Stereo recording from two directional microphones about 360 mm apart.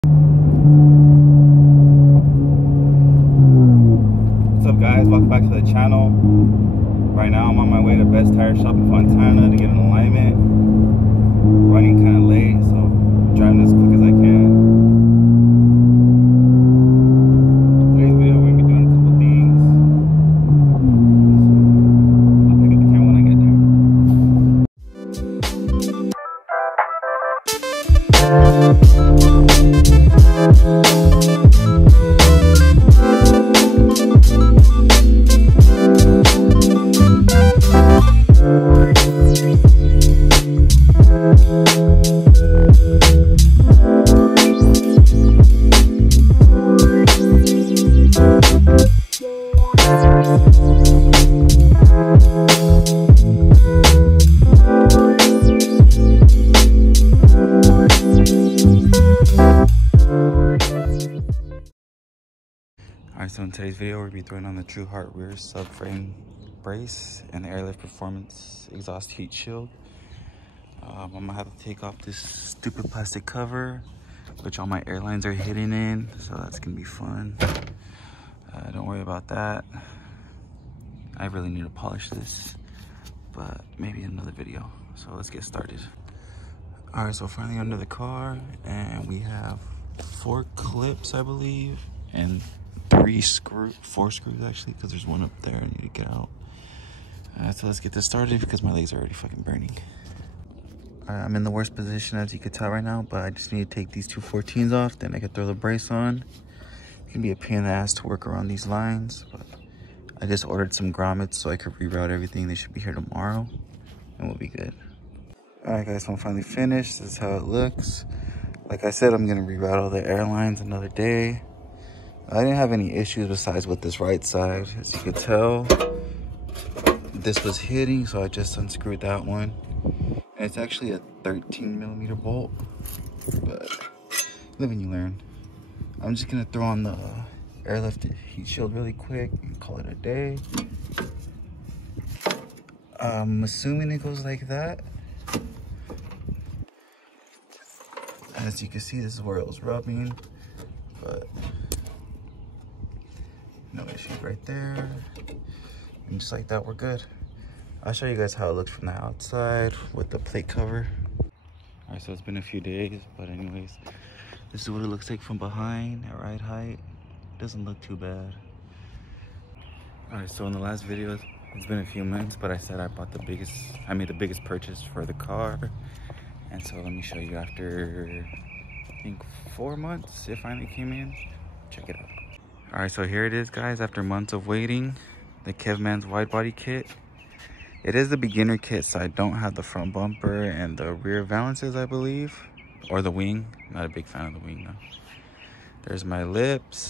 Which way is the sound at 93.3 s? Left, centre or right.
Right.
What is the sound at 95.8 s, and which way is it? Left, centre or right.
Speech, centre.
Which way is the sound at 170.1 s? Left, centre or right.
Centre.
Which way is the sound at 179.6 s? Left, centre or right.
Centre.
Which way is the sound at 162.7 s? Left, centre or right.
Left.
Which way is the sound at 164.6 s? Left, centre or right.
Centre.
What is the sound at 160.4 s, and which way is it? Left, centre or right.
Speech, centre.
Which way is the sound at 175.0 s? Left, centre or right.
Centre.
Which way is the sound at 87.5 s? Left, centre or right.
Centre.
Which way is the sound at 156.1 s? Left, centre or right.
Centre.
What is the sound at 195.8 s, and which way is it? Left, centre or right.
Speech, centre.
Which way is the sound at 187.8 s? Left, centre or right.
Centre.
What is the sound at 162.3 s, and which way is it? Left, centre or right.
Speech, centre.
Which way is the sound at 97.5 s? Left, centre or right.
Centre.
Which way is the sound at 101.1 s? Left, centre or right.
Centre.